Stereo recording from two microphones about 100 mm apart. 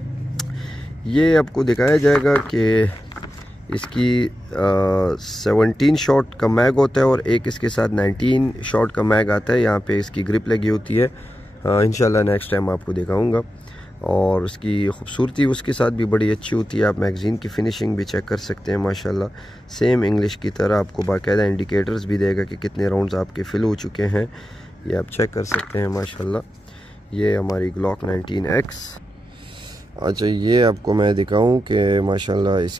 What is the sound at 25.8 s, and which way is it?
Speech, 35° left (ahead or behind).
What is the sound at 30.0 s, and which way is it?
Speech, 50° right (ahead or behind).